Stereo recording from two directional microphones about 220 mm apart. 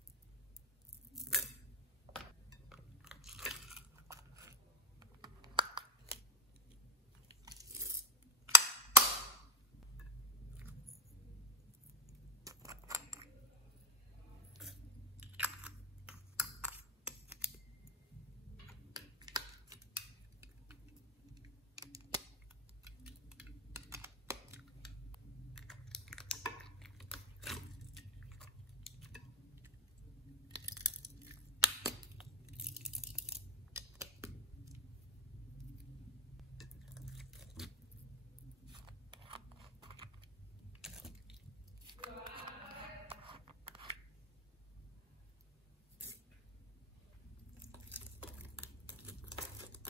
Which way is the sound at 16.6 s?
5° right (ahead or behind).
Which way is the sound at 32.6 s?
Centre (ahead or behind).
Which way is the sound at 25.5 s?
Centre (ahead or behind).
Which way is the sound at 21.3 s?
15° right (ahead or behind).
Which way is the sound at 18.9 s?
20° right (ahead or behind).